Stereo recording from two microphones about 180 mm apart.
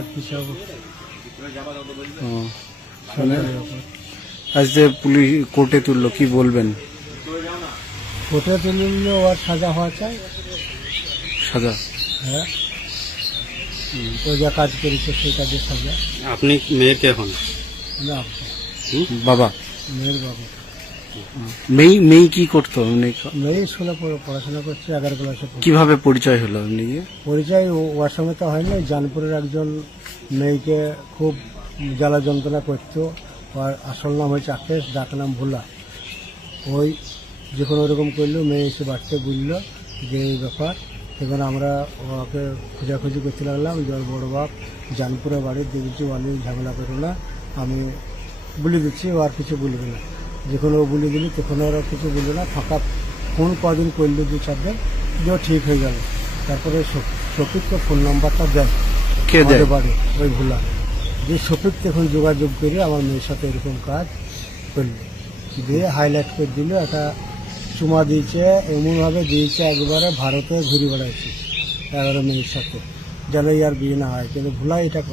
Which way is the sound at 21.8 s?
10° left (ahead or behind).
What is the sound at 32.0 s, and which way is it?
Speech, 25° right (ahead or behind).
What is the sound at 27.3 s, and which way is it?
Speech, 20° right (ahead or behind).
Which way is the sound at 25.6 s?
10° left (ahead or behind).